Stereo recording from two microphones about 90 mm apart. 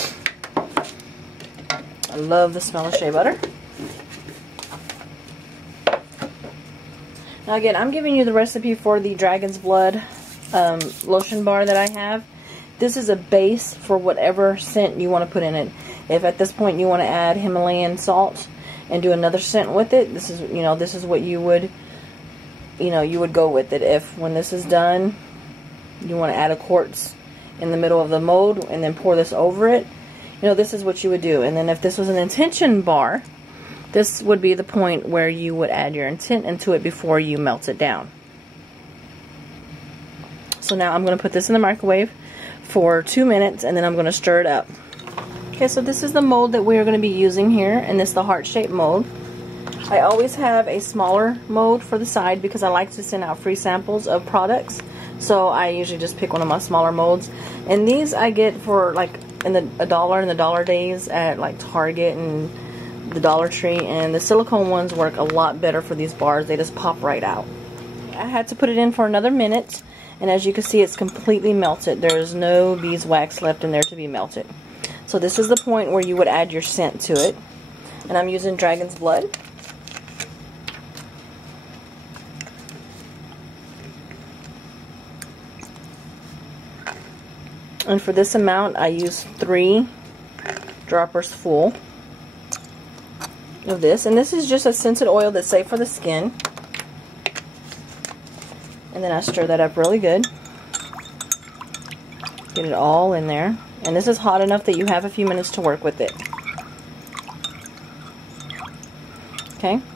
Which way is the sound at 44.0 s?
25° right (ahead or behind).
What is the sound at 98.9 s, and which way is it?
Speech, 20° right (ahead or behind).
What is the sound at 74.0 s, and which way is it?
Speech, 25° right (ahead or behind).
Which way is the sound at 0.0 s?
25° right (ahead or behind).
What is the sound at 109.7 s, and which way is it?
Speech, 25° right (ahead or behind).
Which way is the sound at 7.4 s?
35° right (ahead or behind).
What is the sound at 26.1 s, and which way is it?
Speech, 25° right (ahead or behind).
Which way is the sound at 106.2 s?
Centre (ahead or behind).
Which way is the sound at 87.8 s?
25° right (ahead or behind).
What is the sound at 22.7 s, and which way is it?
Speech, 25° right (ahead or behind).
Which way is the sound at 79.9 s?
20° right (ahead or behind).